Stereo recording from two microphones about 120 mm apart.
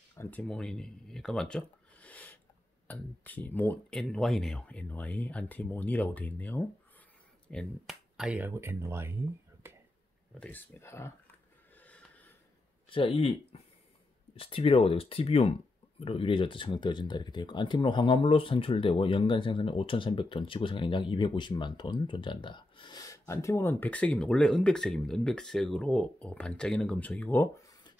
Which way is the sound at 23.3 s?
25° left (ahead or behind).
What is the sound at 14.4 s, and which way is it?
Speech, 50° left (ahead or behind).